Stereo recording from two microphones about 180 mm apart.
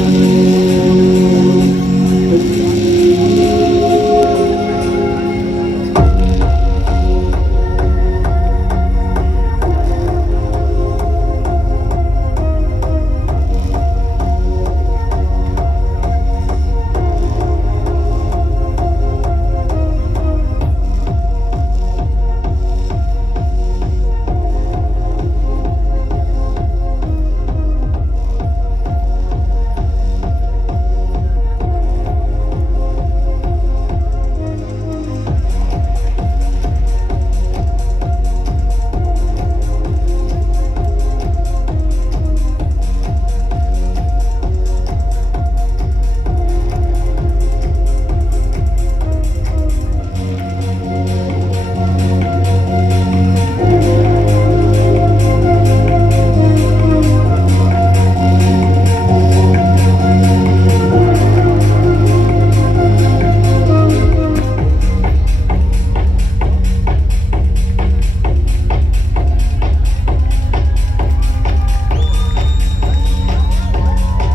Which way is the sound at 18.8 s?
40° right (ahead or behind).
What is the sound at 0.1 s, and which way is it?
Music, 40° right (ahead or behind).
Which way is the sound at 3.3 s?
40° right (ahead or behind).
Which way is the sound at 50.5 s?
45° right (ahead or behind).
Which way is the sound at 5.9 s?
40° right (ahead or behind).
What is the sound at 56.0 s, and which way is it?
Music, 45° right (ahead or behind).